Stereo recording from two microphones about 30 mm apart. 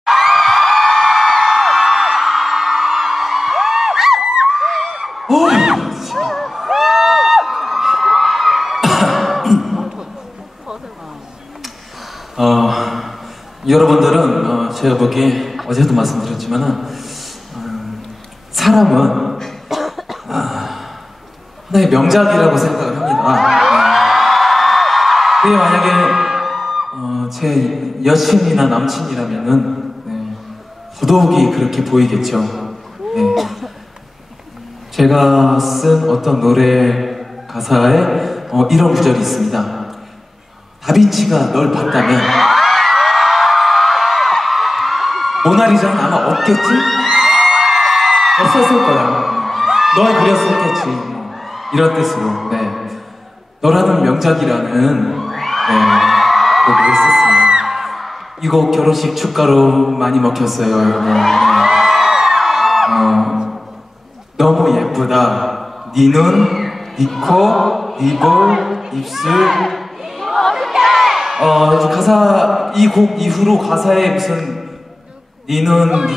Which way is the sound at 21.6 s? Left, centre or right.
Centre.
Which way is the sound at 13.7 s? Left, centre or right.
Centre.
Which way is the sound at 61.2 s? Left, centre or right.
Centre.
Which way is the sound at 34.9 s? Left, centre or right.
Centre.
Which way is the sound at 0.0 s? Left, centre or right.
Centre.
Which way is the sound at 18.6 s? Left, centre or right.
Centre.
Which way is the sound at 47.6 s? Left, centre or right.
Centre.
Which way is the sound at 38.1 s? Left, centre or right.
Centre.